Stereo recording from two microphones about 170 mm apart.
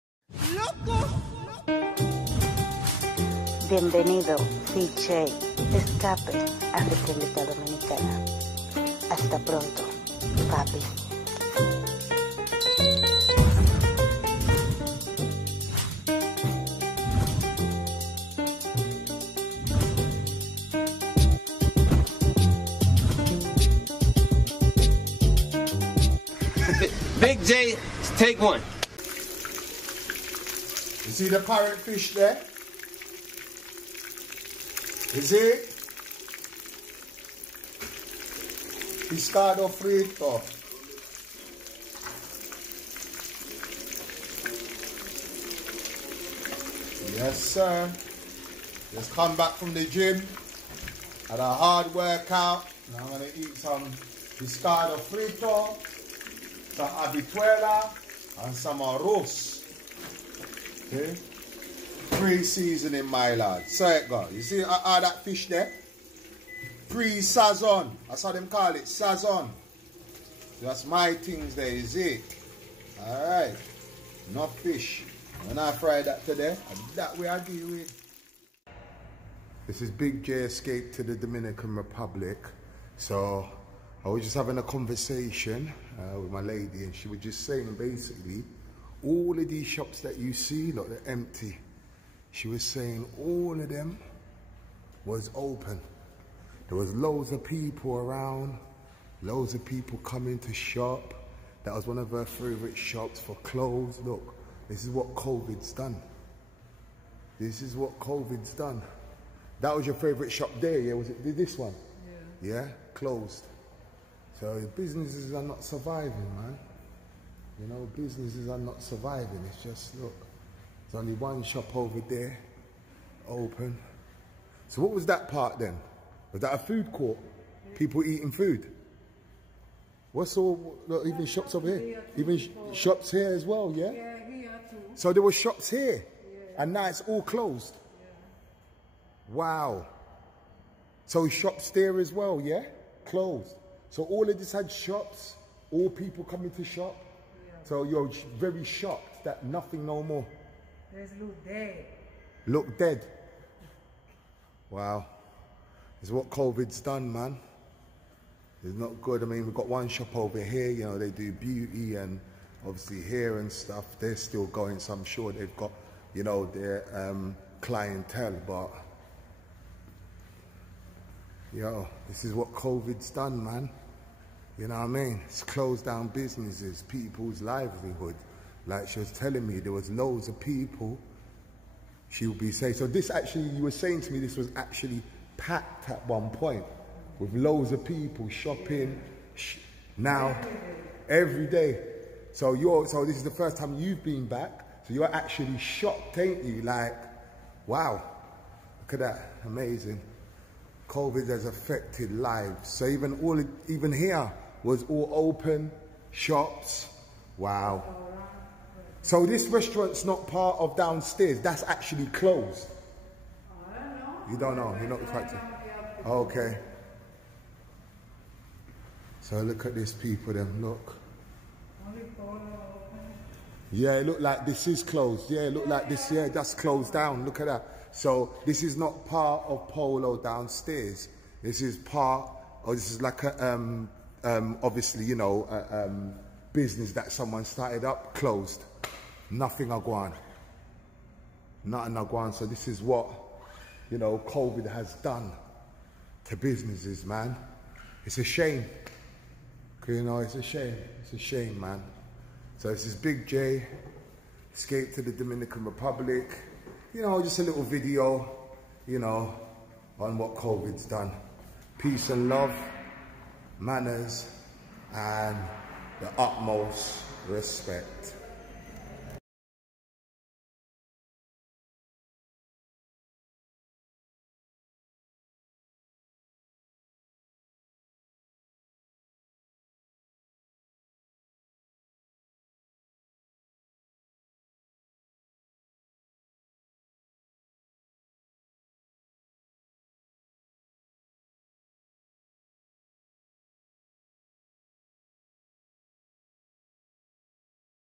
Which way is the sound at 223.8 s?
30° right (ahead or behind).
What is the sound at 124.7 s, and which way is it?
A man's voice, 5° right (ahead or behind).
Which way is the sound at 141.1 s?
Centre (ahead or behind).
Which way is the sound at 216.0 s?
20° right (ahead or behind).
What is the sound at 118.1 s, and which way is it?
A man's voice, 25° right (ahead or behind).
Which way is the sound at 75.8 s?
15° right (ahead or behind).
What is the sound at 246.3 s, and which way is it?
A man's voice, centre (ahead or behind).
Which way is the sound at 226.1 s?
20° right (ahead or behind).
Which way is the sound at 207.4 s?
15° right (ahead or behind).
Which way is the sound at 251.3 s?
10° right (ahead or behind).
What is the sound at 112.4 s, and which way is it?
Speech, centre (ahead or behind).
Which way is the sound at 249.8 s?
20° right (ahead or behind).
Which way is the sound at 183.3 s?
5° left (ahead or behind).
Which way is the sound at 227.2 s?
Centre (ahead or behind).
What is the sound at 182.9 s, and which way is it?
A man's voice, centre (ahead or behind).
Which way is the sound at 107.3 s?
5° right (ahead or behind).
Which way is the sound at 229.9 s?
20° right (ahead or behind).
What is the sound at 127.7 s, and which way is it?
A man's voice, 5° right (ahead or behind).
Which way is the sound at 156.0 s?
5° right (ahead or behind).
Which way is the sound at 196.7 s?
15° right (ahead or behind).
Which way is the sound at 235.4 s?
15° left (ahead or behind).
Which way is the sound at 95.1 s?
15° right (ahead or behind).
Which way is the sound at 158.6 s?
5° right (ahead or behind).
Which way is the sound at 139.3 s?
10° right (ahead or behind).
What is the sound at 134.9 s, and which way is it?
A man's voice, centre (ahead or behind).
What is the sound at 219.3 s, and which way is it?
Speech, 20° right (ahead or behind).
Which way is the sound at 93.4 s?
10° left (ahead or behind).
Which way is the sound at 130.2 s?
25° right (ahead or behind).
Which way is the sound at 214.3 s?
10° right (ahead or behind).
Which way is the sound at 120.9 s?
25° right (ahead or behind).